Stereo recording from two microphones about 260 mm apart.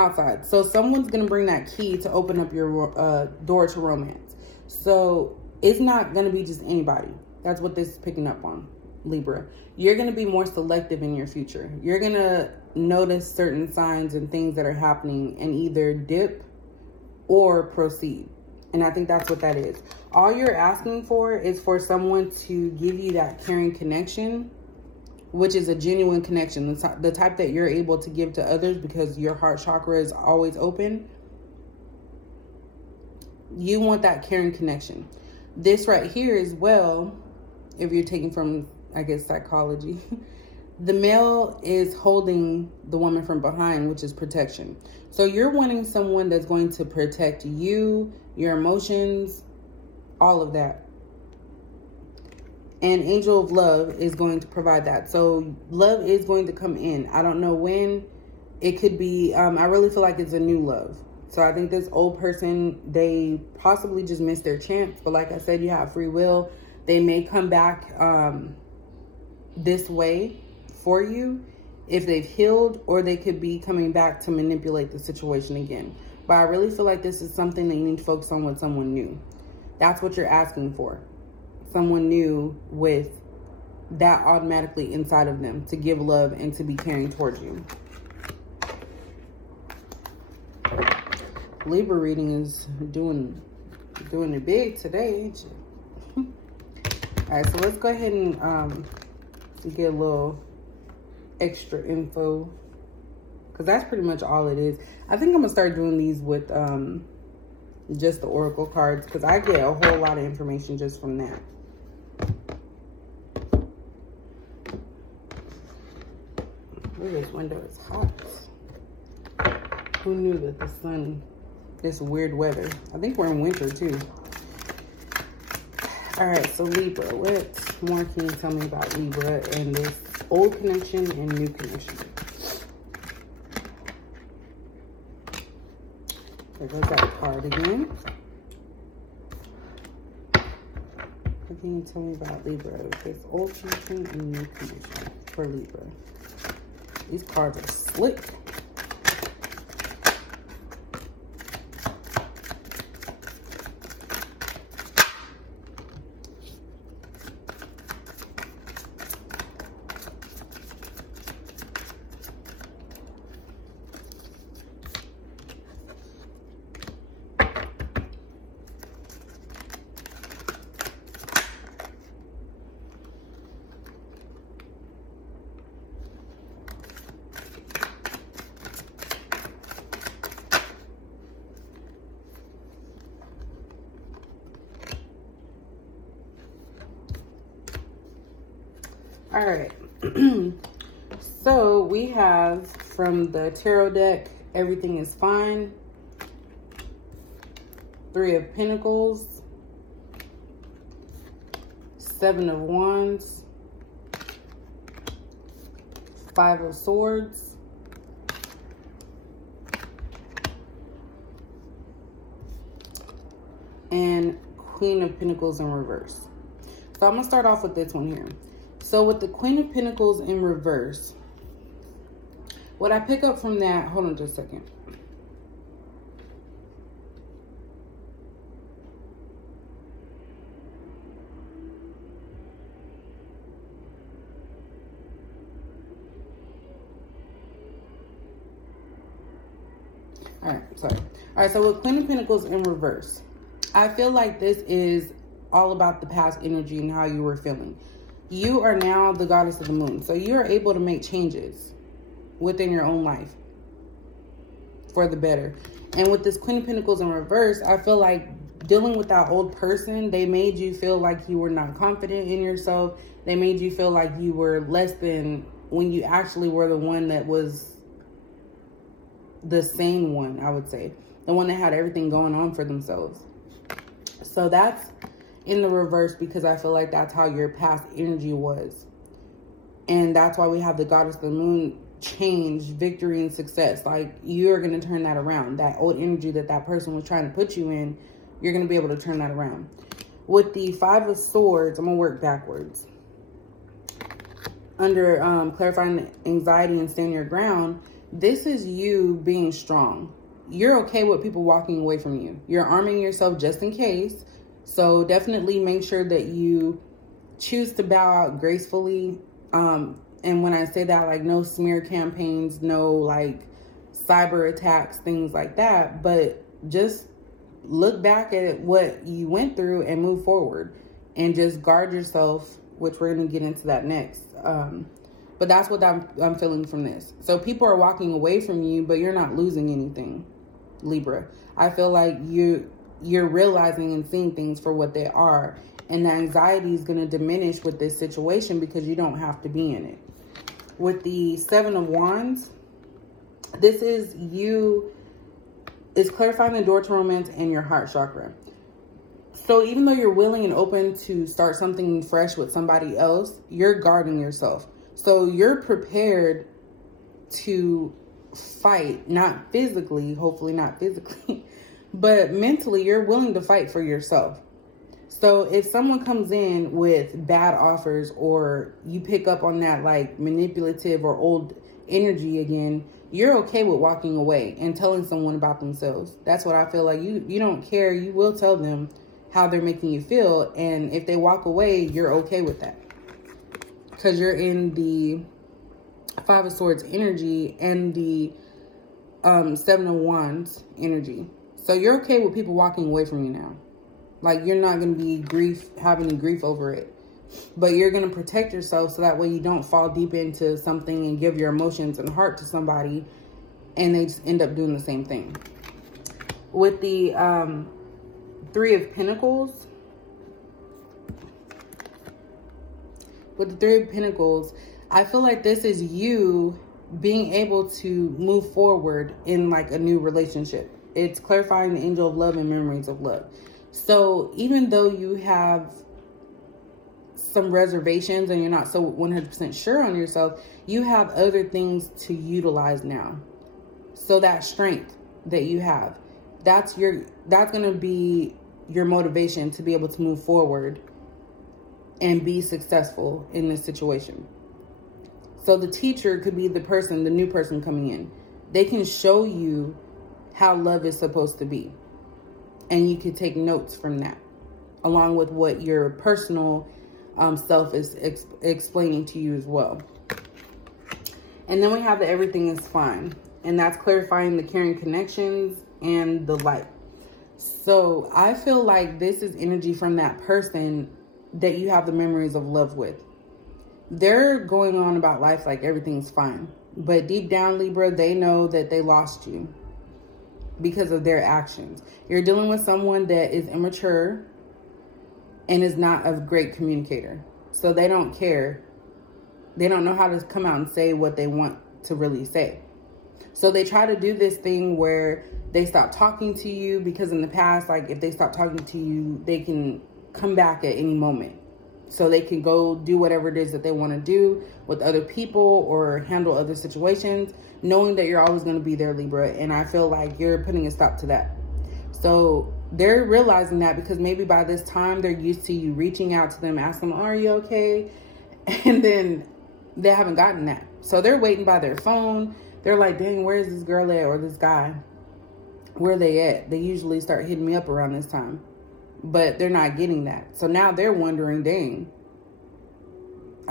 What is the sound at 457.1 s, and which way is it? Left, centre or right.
Speech, right.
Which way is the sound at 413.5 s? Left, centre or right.
Centre.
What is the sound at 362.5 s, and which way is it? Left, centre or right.
Speech, right.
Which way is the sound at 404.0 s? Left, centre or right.
Centre.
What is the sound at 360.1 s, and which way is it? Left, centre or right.
Speech, right.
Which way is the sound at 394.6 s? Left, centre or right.
Centre.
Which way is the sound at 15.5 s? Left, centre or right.
Centre.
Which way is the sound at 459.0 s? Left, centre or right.
Centre.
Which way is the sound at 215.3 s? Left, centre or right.
Right.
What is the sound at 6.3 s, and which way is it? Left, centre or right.
Speech, centre.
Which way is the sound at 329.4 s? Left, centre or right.
Centre.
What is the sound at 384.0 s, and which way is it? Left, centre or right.
Speech, centre.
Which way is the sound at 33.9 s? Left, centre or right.
Right.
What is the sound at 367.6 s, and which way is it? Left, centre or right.
Speech, centre.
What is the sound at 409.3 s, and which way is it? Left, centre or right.
Speech, centre.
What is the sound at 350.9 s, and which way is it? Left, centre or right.
Speech, centre.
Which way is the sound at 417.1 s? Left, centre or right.
Right.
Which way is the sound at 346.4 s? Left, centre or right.
Right.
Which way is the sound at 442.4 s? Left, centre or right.
Right.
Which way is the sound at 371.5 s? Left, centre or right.
Centre.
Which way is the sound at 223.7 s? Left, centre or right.
Right.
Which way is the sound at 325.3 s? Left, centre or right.
Centre.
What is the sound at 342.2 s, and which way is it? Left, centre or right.
A man's voice, centre.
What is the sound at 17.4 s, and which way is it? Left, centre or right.
Speech, right.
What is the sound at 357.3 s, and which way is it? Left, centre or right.
Speech, centre.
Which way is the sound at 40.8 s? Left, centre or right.
Centre.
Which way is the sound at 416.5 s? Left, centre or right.
Centre.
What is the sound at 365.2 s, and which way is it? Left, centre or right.
Speech, centre.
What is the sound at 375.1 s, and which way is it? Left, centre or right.
A woman's voice, right.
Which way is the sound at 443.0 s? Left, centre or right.
Centre.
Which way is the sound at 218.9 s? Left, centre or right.
Centre.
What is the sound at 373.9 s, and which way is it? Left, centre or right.
Speech, centre.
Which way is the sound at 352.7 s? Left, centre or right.
Centre.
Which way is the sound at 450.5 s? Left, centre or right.
Right.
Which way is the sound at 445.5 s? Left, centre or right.
Centre.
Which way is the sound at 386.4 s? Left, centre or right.
Centre.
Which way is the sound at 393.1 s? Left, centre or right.
Right.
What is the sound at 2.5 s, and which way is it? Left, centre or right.
Speech, right.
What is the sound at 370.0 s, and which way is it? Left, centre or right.
Speech, centre.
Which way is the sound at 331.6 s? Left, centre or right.
Centre.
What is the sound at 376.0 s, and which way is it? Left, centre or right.
Speech, centre.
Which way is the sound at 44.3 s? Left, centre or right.
Centre.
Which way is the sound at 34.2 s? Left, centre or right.
Centre.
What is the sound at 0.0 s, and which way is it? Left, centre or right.
Speech, centre.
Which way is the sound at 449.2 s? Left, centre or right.
Centre.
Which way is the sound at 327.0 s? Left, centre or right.
Centre.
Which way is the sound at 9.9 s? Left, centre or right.
Right.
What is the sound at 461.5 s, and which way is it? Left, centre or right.
Speech, centre.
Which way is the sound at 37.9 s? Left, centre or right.
Centre.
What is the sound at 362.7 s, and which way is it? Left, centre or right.
Speech, centre.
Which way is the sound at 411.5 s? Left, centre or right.
Centre.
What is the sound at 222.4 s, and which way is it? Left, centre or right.
Speech, centre.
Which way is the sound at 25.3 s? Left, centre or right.
Centre.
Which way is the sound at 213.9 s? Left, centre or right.
Centre.